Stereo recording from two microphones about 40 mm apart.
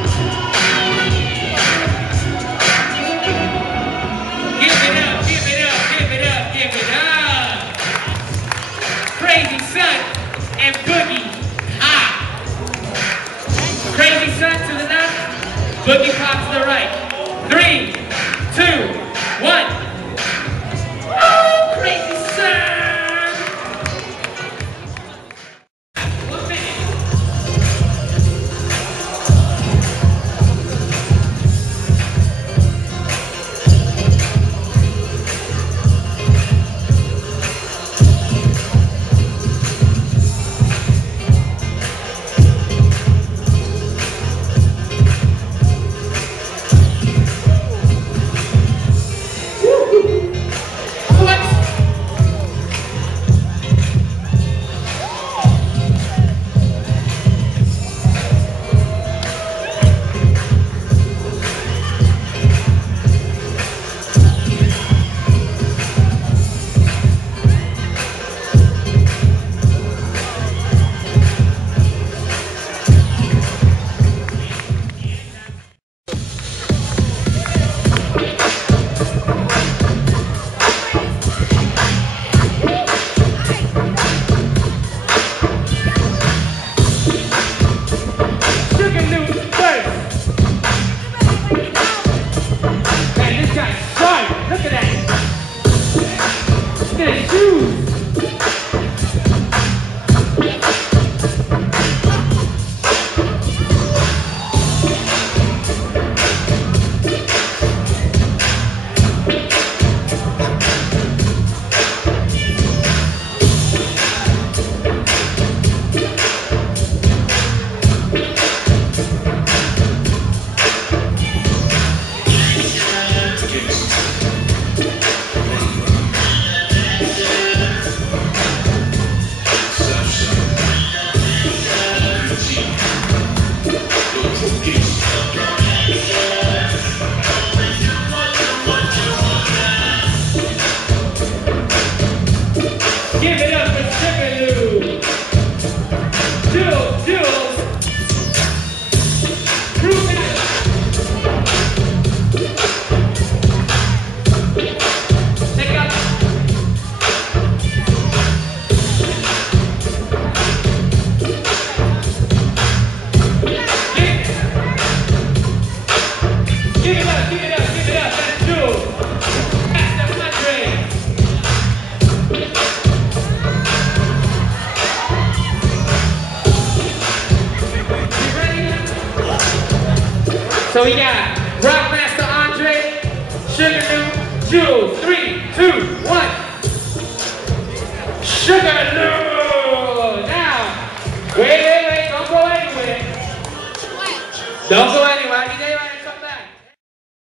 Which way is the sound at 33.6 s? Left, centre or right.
Left.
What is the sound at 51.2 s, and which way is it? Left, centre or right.
Music, left.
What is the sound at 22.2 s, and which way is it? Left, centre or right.
Music, left.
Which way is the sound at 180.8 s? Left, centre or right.
Left.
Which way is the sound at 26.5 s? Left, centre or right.
Left.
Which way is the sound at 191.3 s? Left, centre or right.
Left.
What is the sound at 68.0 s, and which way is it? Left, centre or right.
Music, left.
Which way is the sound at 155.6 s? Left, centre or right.
Centre.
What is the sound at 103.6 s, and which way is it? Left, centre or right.
Music, left.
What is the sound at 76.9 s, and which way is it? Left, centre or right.
Music, left.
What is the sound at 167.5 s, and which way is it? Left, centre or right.
Music, centre.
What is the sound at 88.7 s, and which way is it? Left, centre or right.
Music, left.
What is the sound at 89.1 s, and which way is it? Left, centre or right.
Music, left.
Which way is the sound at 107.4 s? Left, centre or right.
Left.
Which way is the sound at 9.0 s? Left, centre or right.
Left.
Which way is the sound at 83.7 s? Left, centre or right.
Centre.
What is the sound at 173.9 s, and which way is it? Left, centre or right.
Music, left.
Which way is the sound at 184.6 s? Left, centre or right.
Centre.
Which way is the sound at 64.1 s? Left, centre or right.
Left.